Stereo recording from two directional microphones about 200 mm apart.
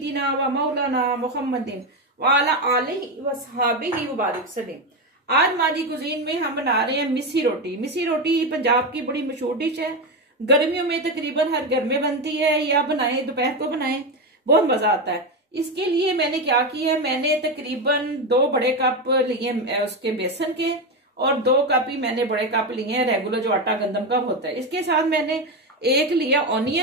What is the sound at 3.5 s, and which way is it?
A woman's voice, 45° right (ahead or behind).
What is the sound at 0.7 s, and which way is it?
A woman's voice, 55° right (ahead or behind).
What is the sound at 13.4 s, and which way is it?
A woman's voice, 50° right (ahead or behind).